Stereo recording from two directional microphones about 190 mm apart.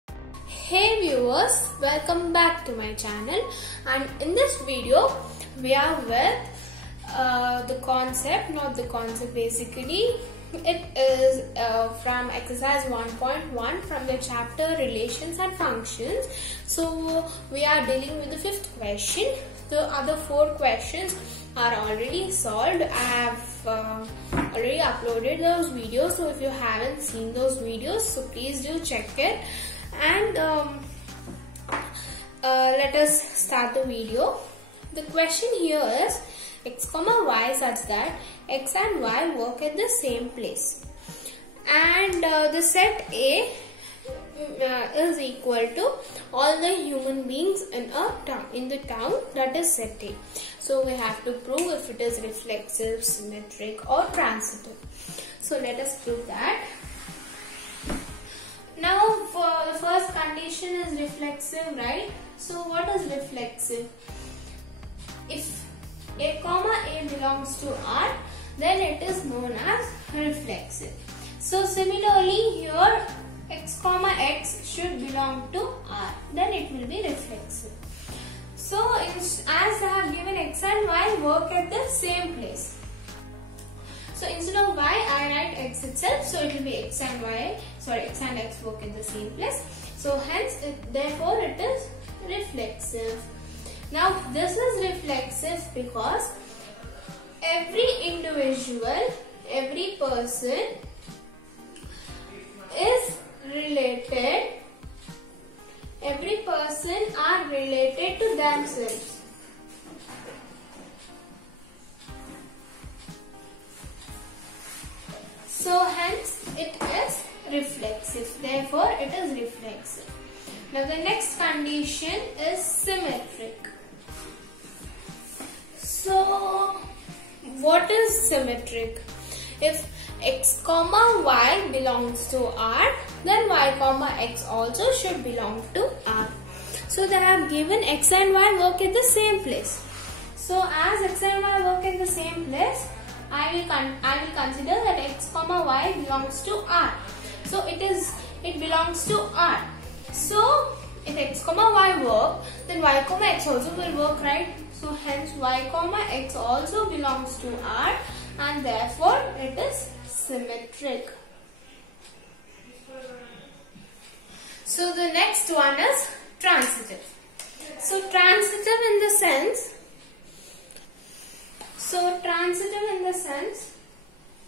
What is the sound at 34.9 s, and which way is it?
A woman's voice, 30° left (ahead or behind).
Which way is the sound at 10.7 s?
30° left (ahead or behind).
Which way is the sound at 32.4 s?
30° left (ahead or behind).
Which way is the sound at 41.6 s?
30° left (ahead or behind).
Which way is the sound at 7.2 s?
30° left (ahead or behind).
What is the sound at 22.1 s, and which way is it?
A woman's voice, 30° left (ahead or behind).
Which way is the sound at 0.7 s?
25° left (ahead or behind).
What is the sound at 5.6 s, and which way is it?
Speech, 35° left (ahead or behind).